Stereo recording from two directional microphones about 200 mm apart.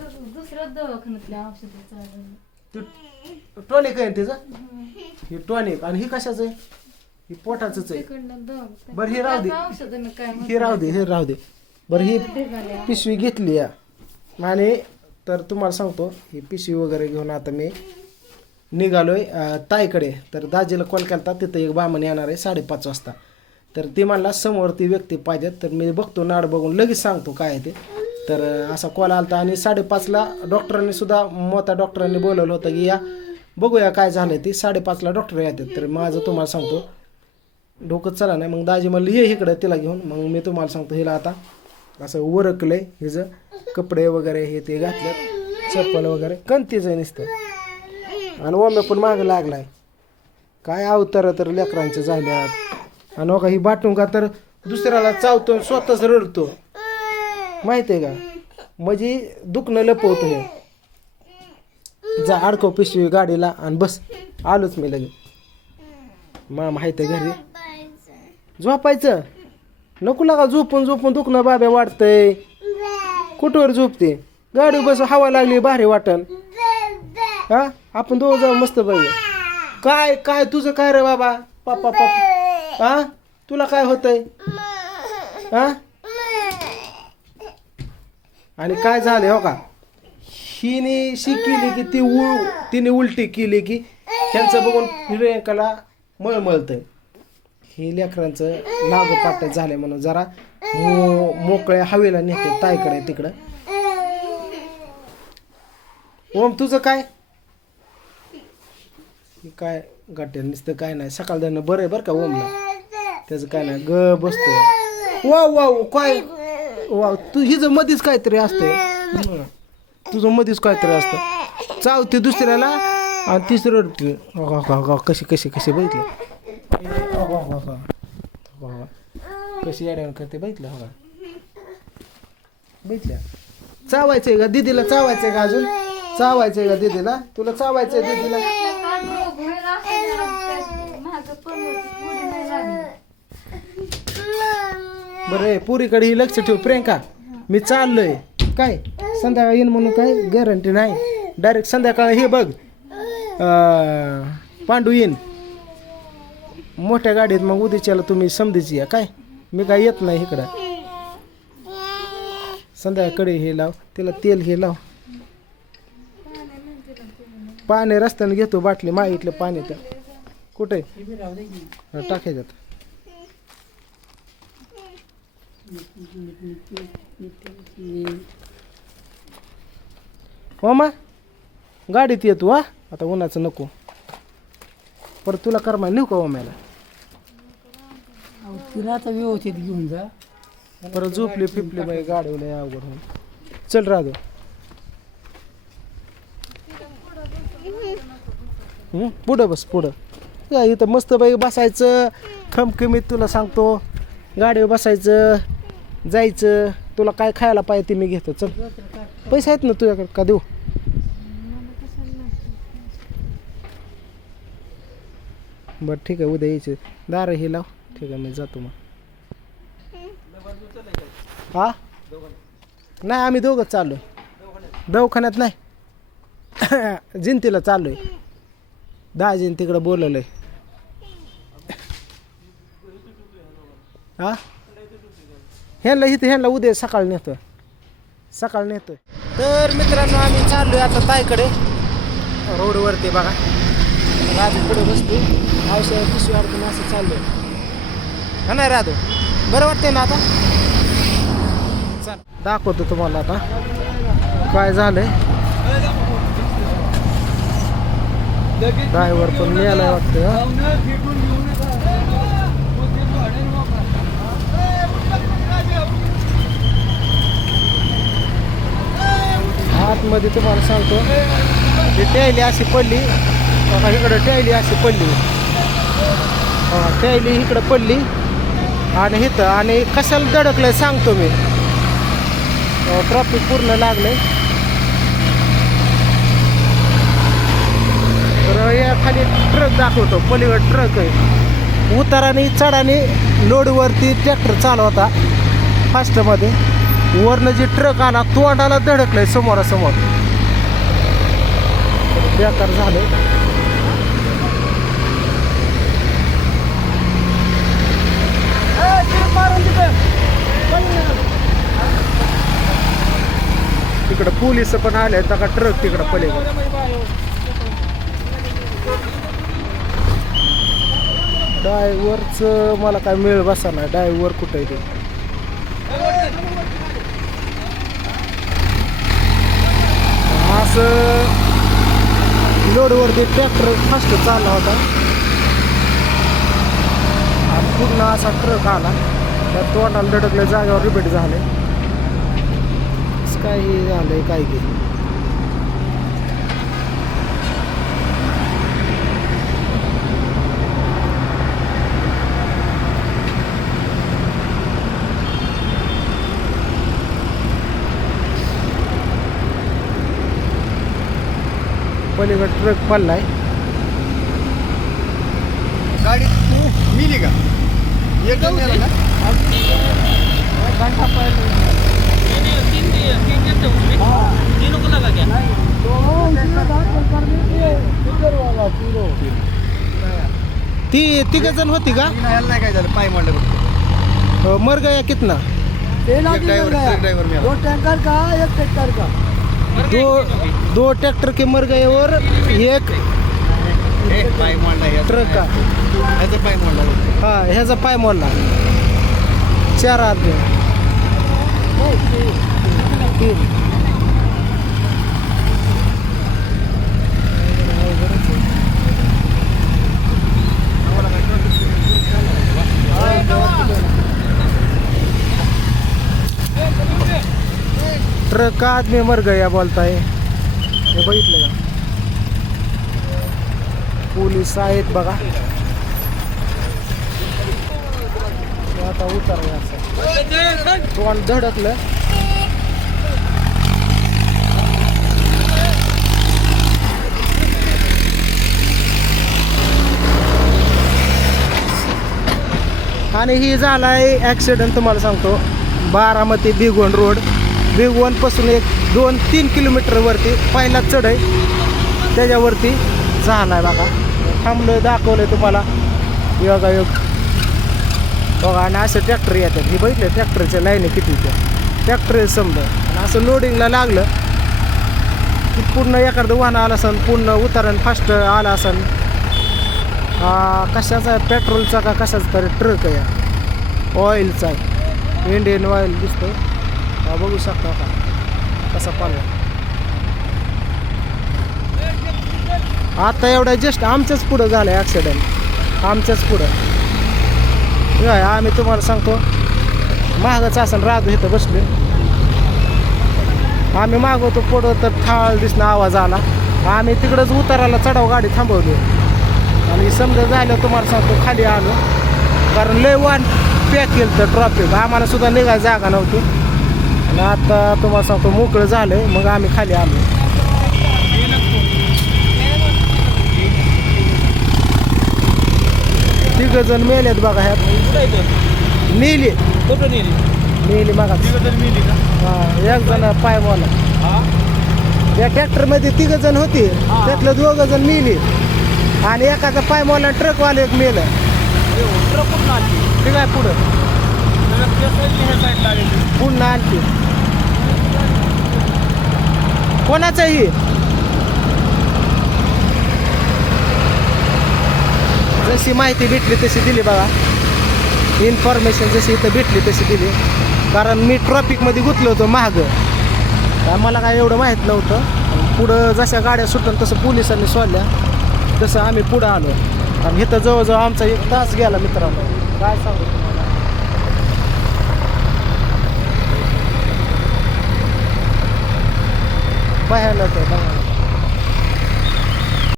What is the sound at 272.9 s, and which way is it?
Speech, 40° left (ahead or behind).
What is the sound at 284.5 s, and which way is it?
Vehicle, 50° left (ahead or behind).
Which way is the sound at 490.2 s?
Centre (ahead or behind).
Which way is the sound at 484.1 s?
15° right (ahead or behind).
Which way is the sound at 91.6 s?
15° left (ahead or behind).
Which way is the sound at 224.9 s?
10° left (ahead or behind).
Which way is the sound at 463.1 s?
Centre (ahead or behind).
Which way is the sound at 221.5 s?
Centre (ahead or behind).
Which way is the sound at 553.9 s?
20° left (ahead or behind).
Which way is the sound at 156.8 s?
25° left (ahead or behind).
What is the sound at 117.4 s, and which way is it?
Speech, 25° left (ahead or behind).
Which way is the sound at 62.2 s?
25° left (ahead or behind).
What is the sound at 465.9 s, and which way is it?
Speech, 10° left (ahead or behind).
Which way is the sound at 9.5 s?
50° left (ahead or behind).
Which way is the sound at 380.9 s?
30° left (ahead or behind).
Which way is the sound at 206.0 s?
5° right (ahead or behind).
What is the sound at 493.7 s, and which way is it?
Speech, 5° left (ahead or behind).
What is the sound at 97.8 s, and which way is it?
Speech, 40° left (ahead or behind).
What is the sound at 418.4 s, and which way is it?
Speech, 15° left (ahead or behind).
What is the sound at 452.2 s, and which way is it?
Speech, 10° left (ahead or behind).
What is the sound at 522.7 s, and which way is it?
Speech, 5° right (ahead or behind).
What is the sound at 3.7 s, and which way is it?
Speech, 10° right (ahead or behind).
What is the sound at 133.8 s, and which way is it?
Speech, 50° left (ahead or behind).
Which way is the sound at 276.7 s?
15° left (ahead or behind).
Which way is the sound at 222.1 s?
20° left (ahead or behind).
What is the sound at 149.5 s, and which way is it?
A woman's voice, 45° left (ahead or behind).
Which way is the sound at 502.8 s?
5° right (ahead or behind).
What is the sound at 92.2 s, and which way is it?
A child's voice, centre (ahead or behind).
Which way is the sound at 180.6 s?
10° right (ahead or behind).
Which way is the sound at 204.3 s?
25° left (ahead or behind).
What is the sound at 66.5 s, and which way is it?
A child's voice, 5° left (ahead or behind).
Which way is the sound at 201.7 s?
35° left (ahead or behind).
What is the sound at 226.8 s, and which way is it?
Speech, 5° left (ahead or behind).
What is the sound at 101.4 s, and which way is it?
Speech, 45° left (ahead or behind).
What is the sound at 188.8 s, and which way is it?
Speech, 25° right (ahead or behind).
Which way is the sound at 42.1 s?
15° left (ahead or behind).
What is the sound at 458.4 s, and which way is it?
Speech, 5° left (ahead or behind).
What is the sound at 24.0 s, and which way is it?
Speech, 30° left (ahead or behind).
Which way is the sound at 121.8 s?
50° left (ahead or behind).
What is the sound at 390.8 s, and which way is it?
Speech, 25° left (ahead or behind).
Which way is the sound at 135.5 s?
25° left (ahead or behind).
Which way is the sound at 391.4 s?
40° left (ahead or behind).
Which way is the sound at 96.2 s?
20° left (ahead or behind).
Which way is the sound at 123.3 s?
55° left (ahead or behind).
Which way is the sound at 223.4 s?
20° left (ahead or behind).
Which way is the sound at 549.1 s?
55° left (ahead or behind).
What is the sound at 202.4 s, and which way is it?
Speech, 15° left (ahead or behind).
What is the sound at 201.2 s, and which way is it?
Speech, 15° left (ahead or behind).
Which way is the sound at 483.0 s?
5° right (ahead or behind).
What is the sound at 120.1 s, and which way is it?
Speech, 55° left (ahead or behind).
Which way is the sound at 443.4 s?
5° right (ahead or behind).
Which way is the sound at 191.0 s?
Centre (ahead or behind).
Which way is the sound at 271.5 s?
50° left (ahead or behind).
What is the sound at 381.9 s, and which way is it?
Vehicle, 35° left (ahead or behind).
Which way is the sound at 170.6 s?
10° right (ahead or behind).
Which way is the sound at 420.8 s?
25° left (ahead or behind).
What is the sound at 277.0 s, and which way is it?
Speech, 10° right (ahead or behind).